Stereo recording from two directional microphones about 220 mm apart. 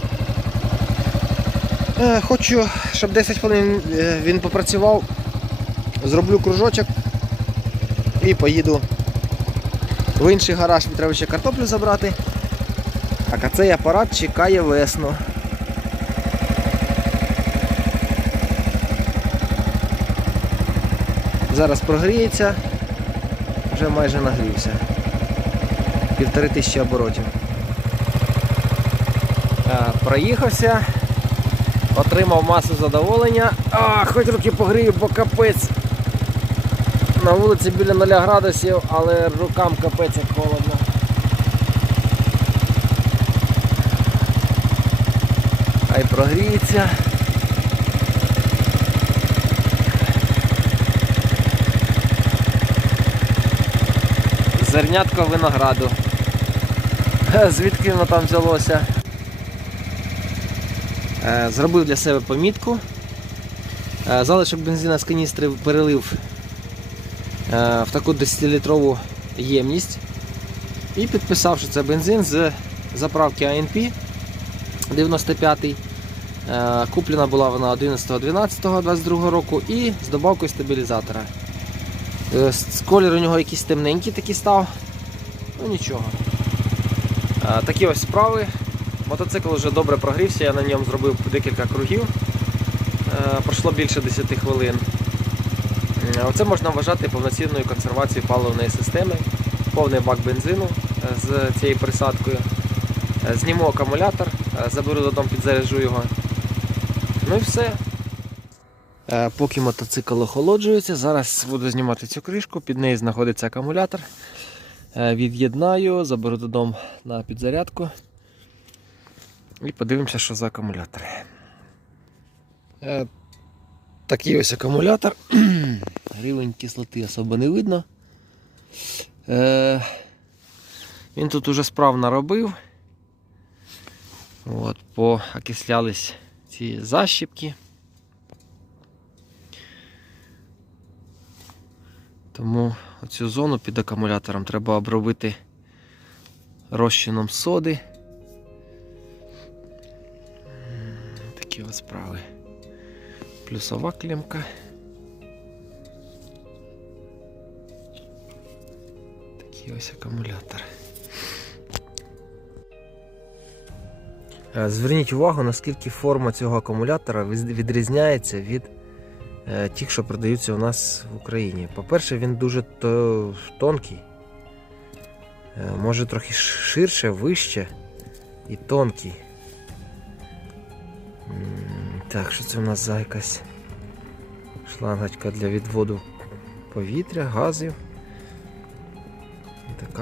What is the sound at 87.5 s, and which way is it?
Speech, 5° right (ahead or behind).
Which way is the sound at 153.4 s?
15° right (ahead or behind).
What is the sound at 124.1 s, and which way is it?
Speech, 15° right (ahead or behind).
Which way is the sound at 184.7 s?
10° right (ahead or behind).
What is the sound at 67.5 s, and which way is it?
Speech, 20° right (ahead or behind).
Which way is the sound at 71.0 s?
20° right (ahead or behind).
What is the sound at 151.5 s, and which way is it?
Speech, 5° right (ahead or behind).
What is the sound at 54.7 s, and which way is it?
Speech, centre (ahead or behind).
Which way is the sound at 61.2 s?
15° right (ahead or behind).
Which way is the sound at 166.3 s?
10° right (ahead or behind).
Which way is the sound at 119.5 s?
10° right (ahead or behind).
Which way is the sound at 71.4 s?
20° right (ahead or behind).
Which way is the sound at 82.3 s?
10° right (ahead or behind).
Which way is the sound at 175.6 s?
10° right (ahead or behind).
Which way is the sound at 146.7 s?
10° right (ahead or behind).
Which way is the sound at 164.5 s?
10° right (ahead or behind).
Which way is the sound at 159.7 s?
15° right (ahead or behind).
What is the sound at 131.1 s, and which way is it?
Speech, 15° right (ahead or behind).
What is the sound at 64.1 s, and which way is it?
Speech, 25° right (ahead or behind).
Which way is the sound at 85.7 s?
15° right (ahead or behind).